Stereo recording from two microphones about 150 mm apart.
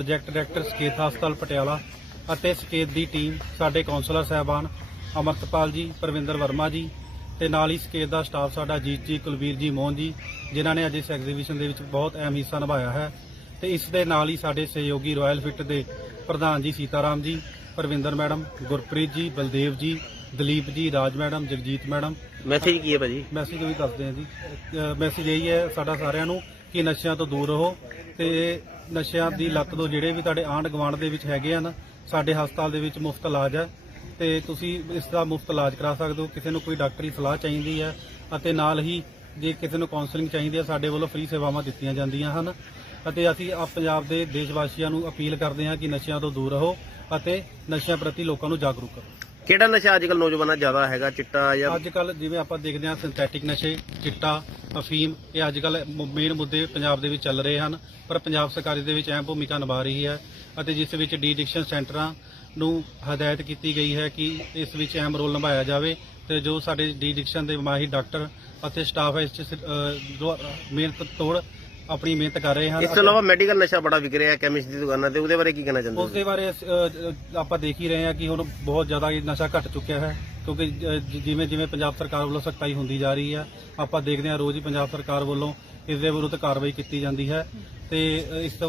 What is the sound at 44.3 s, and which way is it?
Speech, centre (ahead or behind).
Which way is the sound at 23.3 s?
Centre (ahead or behind).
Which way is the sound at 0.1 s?
Centre (ahead or behind).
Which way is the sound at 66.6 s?
5° right (ahead or behind).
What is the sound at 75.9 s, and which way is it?
Speech, 5° right (ahead or behind).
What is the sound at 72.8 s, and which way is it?
Speech, 20° right (ahead or behind).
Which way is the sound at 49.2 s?
15° right (ahead or behind).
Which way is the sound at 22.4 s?
10° right (ahead or behind).